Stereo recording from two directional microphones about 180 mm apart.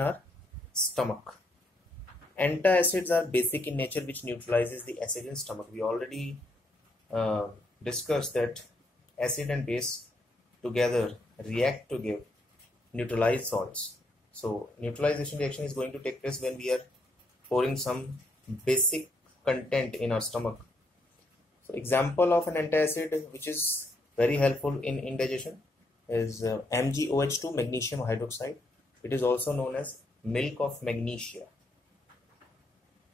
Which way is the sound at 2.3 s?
10° left (ahead or behind).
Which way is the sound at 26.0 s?
15° left (ahead or behind).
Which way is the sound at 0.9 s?
Centre (ahead or behind).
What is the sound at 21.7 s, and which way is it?
Speech, 10° left (ahead or behind).